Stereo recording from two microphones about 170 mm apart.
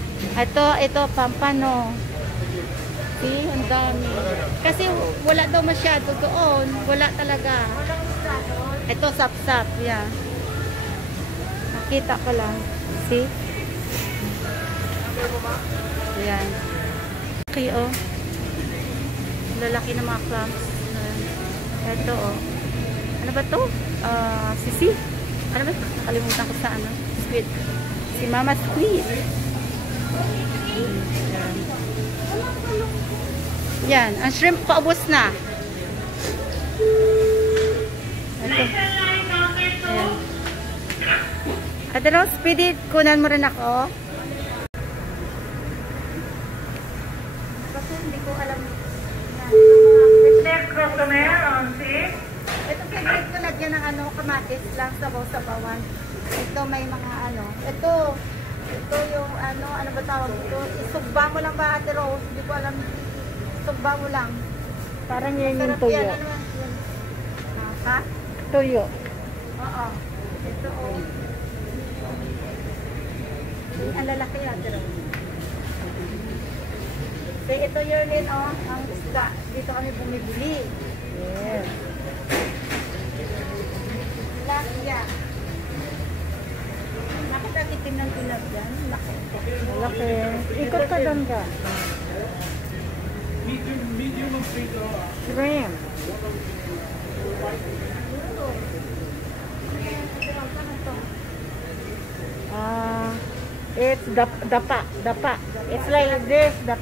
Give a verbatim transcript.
Ito, ito, pampano. See, ang dami. Kasi wala daw masyado doon. Wala talaga. Ito, sap-sap. Yeah. Nakita ko lang. See? Ayan. Okay, oh. Lalaki na mga clams. Ito, oh. Ano ba to? Uh, sisi? Ano ba? Kalimutan ko sa ano. Squid. Si Mama Squid. Ayan. Yan. Ang shrimp paubos na. Ito. Ayan. At ano, Speedy, kunan mo rin ako. Kasi hindi ko alam. Next customer, on six. Ito favorite ko, lagyan ng ano, kamatis lang, sabaw-sabawan. Ito may mga ano. Ito, ito yung ano, ano ba tawag ito? Isugba mo lang ba, Ate Rose? Hindi ko alam. Isugba mo lang. Parang yun yung tuyo. Yan, ano, yan. Ha? Tuyo. Oo. Ito, oh. Ang lalaki, Ate Rose. So, ito yun din, oh, ang isda. Dito kami bumibili. Yes. Tilapia. Nakatakitim ng tilapia. Laki. Laki. Ikot ka doon ka. Medium, medium of frito. Shrimp. Ah, uh, it's dapa, dapa. It's like this, dapa.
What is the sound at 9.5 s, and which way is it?
Speech, 5° right (ahead or behind).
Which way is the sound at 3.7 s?
25° right (ahead or behind).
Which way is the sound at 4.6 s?
40° right (ahead or behind).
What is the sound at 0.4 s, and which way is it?
Speech, 5° right (ahead or behind).